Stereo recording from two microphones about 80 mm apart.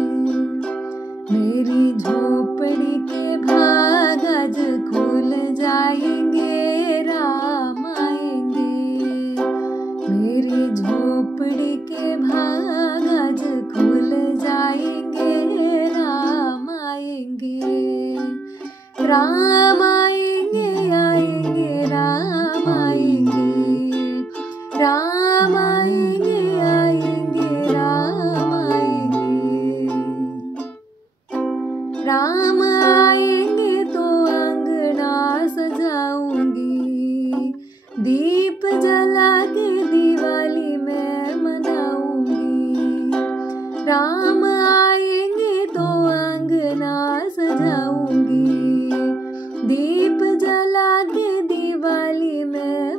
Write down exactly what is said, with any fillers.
मेरी झोपड़ी के भाग आज खुल जाएंगे, राम आएंगे। मेरी झोपड़ी के भाग आज खुल जाएंगे, राम आएंगे। राम आएंगे, आएंगे, राम आएंगे। राम आएंगे, आएंगे, राम आएंगे। राम आएंगे तो अंगना सजाऊंगी, दीप जला के दिवाली में मनाऊंगी। राम आएंगे तो अंगना सजाऊंगी, दीप जला के दिवाली में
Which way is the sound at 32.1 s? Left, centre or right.
Left.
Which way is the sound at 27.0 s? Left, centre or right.
Centre.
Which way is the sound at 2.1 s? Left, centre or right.
Left.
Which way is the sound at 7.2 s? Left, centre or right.
Left.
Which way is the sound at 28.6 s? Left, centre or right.
Left.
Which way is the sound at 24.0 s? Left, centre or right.
Left.